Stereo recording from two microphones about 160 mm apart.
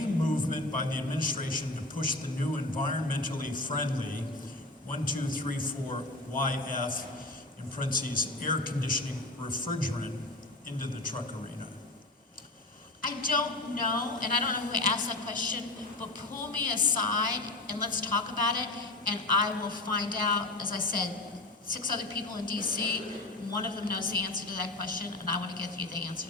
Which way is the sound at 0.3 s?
60° left (ahead or behind).